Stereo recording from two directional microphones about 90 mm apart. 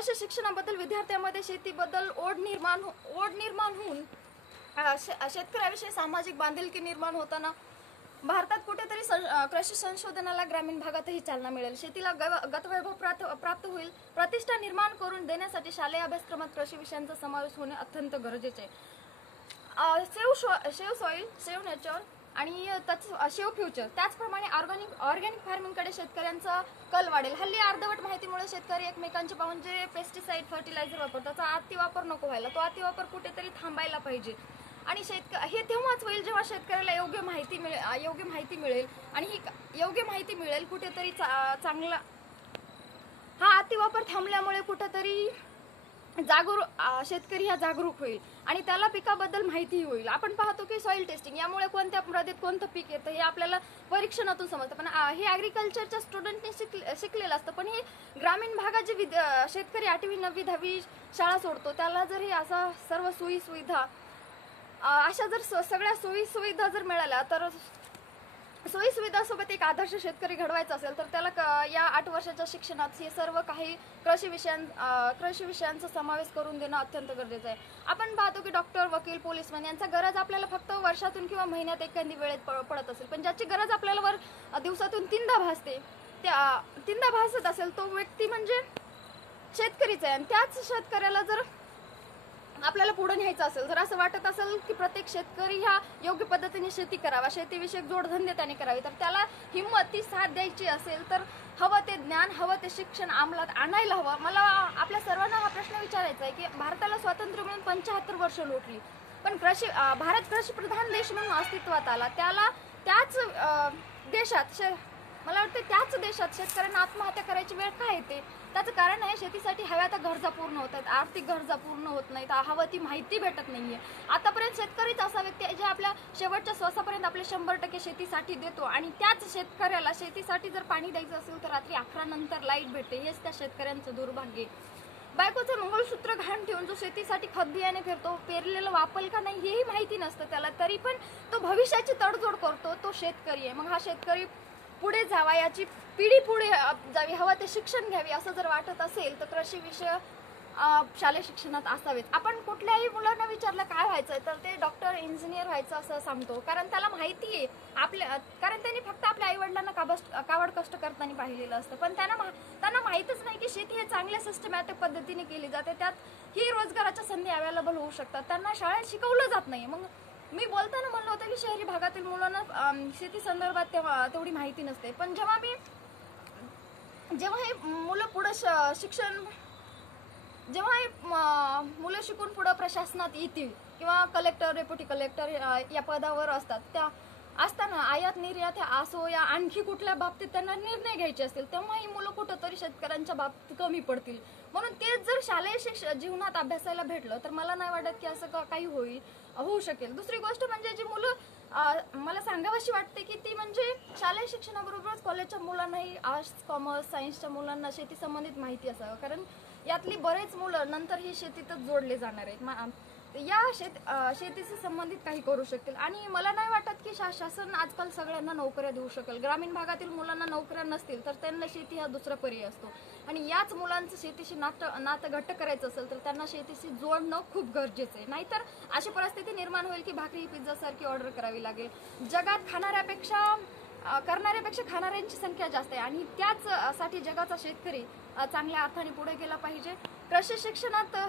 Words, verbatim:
शिक्षणाबद्दल विद्यार्थ्यांमध्ये शेतीबद्दल ओढ निर्माण ओढ निर्माण होऊन शेतकऱ्याविषयी सामाजिक बांधिलकी निर्माण होताना भारतात कुठेतरी कृषी संशोधनाला ग्रामीण भागातही चालना मिळेल, शेतीला गतवैभव प्राप्त होईल, प्रतिष्ठा निर्माण करून देण्यासाठी शालेय अभ्यासक्रमात कृषी विषयांचा समावेश होणे अत्यंत गरजेचे आहे। Save save soil, save nature आणि सेव फ्युचर, त्याचप्रमाणे ऑर्गॅनिक ऑर्गॅनिक फार्मिंगकडे शेतकऱ्यांचा कल वाढेल। हल्ली अर्धवट माहितीमुळे शेतकरी एकमेकांचे पाहून जे पेस्टिसाइड फर्टिलायझर वापरतात त्याचा अतिवापर नको व्हायला, तो अतिवापर कुठेतरी थांबायला पाहिजे। आणि शेतक हे तेव्हाच होईल जेव्हा शेतकऱ्याला योग्य माहिती मिळेल योग्य माहिती मिळेल आणि ही योग्य माहिती मिळेल कुठेतरी चा, चांगला हा अतिवापर थांबल्यामुळे कुठेतरी जागरूक शेतकरी हा जागरूक होईल आणि त्याला पिकाबद्दल माहिती होईल। आपण पाहतो की सॉइल टेस्टिंग यामुळे कोणत्या मृदेत कोणतं पीक येतं हे आपल्याला परीक्षणातून समजतं, पण हे ॲग्रिकल्चरच्या स्टुडंटने शिक शिकलेलं असतं, पण हे ग्रामीण भागात जे विद शेतकरी आठवी नववी दहावी शाळा सोडतो त्याला जर हे असा सर्व सोयी सुविधा अशा जर सगळ्या सोयी सुविधा जर मिळाल्या तर सोयी सुविधासोबत एक आदर्श शेतकरी घडवायचा असेल तर त्याला या आठ वर्षाच्या शिक्षणात हे सर्व काही कृषी विषयां कृषी विषयांचा समावेश करून देणं अत्यंत गरजेचं आहे। आपण पाहतो की डॉक्टर, वकील, पोलीसमॅन यांचा गरज आपल्याला फक्त वर्षातून किंवा महिन्यात एखादी वेळेत पडत असेल, पण ज्याची गरज आपल्याला वर दिवसातून तीनदा भासते त्या तीनदा भासत असेल तो व्यक्ती म्हणजे शेतकरीच आहे। आणि त्याच शेतकऱ्याला जर आपल्याला पुढे न्यायचं असेल, जर असं वाटत असेल की प्रत्येक शेतकरी ह्या योग्य पद्धतीने शेती करावा, शेतीविषयक जोडधंदे त्याने करावे, तर त्याला हिंमत ती साथ द्यायची असेल तर हवं ते ज्ञान हवं ते शिक्षण अंमलात आणायला हवं। मला आपल्या सर्वांना हा प्रश्न विचारायचा आहे की भारताला स्वातंत्र्य मिळून पंच्याहत्तर वर्ष लोटली, पण कृषी भारत कृषी प्रधान देश म्हणून अस्तित्वात आला, त्याला त्याच देशात मला वाटतं त्याच देशात शेतकऱ्यांना आत्महत्या करायची वेळ काय येते? त्याचं कारण आहे शेतीसाठी हव्या त्या गरजा पूर्ण होत आहेत, आर्थिक गरजा पूर्ण होत नाहीत, हवं ती माहिती भेटत नाहीये। आतापर्यंत शेतकरीच असा व्यक्ती आहे जे आपल्या शेवटच्या श्वासापर्यंत आपले शंभर टक्के शेतीसाठी देतो आणि त्याच शेतकऱ्याला शेतीसाठी जर पाणी द्यायचं असेल तर रात्री अकरा नंतर लाईट भेटते, हेच त्या शेतकऱ्यांचं दुर्भाग्य। बायकोचं मंगळसूत्र घाण ठेवून जो शेतीसाठी खत बियाणे फिरतो, पेरलेलं वापल का नाही हेही माहिती नसतं त्याला, तरी पण तो भविष्याची तडजोड करतो, तो शेतकरी आहे। मग हा शेतकरी पुढे जावा, याची पिढी पुढे जावी, हवं ते शिक्षण घ्यावी असं जर वाटत असेल तर कृषी विषय शालेय शिक्षणात असावेच। आपण कुठल्याही मुलांना विचारलं काय व्हायचंय तर ते डॉक्टर, इंजिनियर व्हायचं असं सांगतो, कारण त्याला माहिती आहे आपल्या कारण त्यांनी फक्त आपल्या आई वडिलांना कावड कष्ट करताना पाहिलेलं असतं, पण त्यांना त्यांना माहितच नाही की शेती हे चांगल्या सिस्टमॅटिक पद्धतीने केली जाते, त्यात ही रोजगाराच्या संधी अवेलेबल होऊ शकतात, त्यांना शाळेत शिकवलं जात नाही। मग मी बोलताना म्हणलं होतं की शहरी भागातील मुलांना शेती संदर्भात तेव्हा तेवढी माहिती नसते, पण जेव्हा मी जेव्हा हे मुलं पुढे शिक्षण जेव्हा हे मुलं शिकून पुढे प्रशासनात येतील किंवा कलेक्टर, डेप्युटी कलेक्टर या पदावर असतात, त्या असताना आयात निर्यात असो या आणखी कुठल्या बाबतीत त्यांना निर्णय घ्यायचे असतील तेव्हा ही मुलं कुठंतरी शेतकऱ्यांच्या बाबतीत कमी पडतील। म्हणून तेच जर शालेय शिक्षण जीवनात अभ्यासायला भेटलं तर मला नाही वाटत की असं काही होईल होऊ शकेल। दुसरी गोष्ट म्हणजे जी मुलं मला सांगावीशी वाटते की ती म्हणजे शालेय शिक्षणाबरोबरच कॉलेजच्या मुलांनाही आर्ट्स, कॉमर्स, सायन्सच्या मुलांना शेती संबंधित माहिती असावं, कारण यातली बरेच मुलं नंतर ही शेतीतच जोडले जाणार आहेत, या शेत शेतीशी संबंधित काही करू शकतील। आणि मला नाही वाटत की शासन आजकाल सगळ्यांना नोकऱ्या देऊ शकेल, ग्रामीण भागातील मुलांना नोकऱ्या नसतील तर त्यांना शेती हा दुसरा पर्याय असतो आणि याच मुलांचं शेतीशी नातं नातं घट्ट करायचं असेल तर त्यांना शेतीशी जोडणं खूप गरजेचं आहे, नाहीतर अशी परिस्थिती निर्माण होईल की भाकरी पिझ्झा सारखी ऑर्डर करावी लागेल। जगात खाणाऱ्यापेक्षा करणाऱ्यापेक्षा खाणाऱ्यांची संख्या जास्त आहे आणि त्याच साठी जगाचा शेतकरी चांगल्या अर्थाने पुढे गेला पाहिजे। कृषी शिक्षणात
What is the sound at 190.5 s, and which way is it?
A woman's voice, 25° right (ahead or behind).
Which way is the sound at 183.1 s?
25° right (ahead or behind).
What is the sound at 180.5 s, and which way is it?
A woman's voice, 25° right (ahead or behind).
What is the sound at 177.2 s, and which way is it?
A woman's voice, 30° right (ahead or behind).